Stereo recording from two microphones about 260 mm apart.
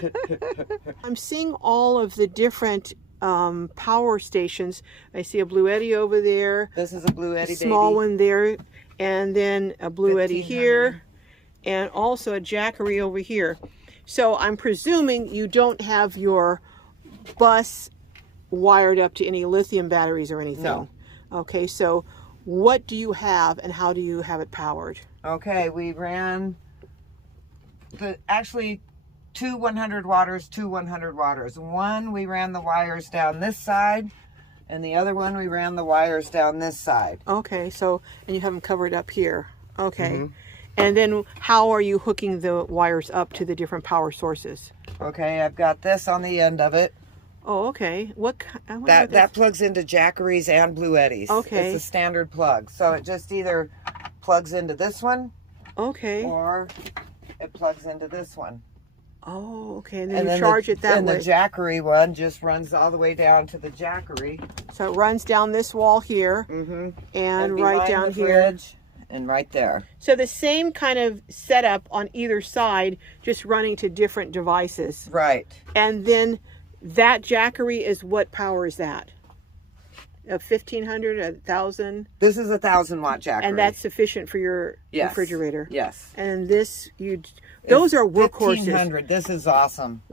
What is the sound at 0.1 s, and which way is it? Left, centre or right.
Speech, centre.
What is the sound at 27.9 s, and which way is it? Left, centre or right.
Speech, centre.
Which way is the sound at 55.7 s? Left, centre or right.
Centre.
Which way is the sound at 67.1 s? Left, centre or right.
Centre.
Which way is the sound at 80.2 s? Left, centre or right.
Centre.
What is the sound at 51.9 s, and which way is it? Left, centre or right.
Speech, right.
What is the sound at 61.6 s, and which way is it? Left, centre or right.
Speech, centre.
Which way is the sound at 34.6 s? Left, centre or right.
Centre.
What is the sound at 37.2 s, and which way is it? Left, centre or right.
Speech, centre.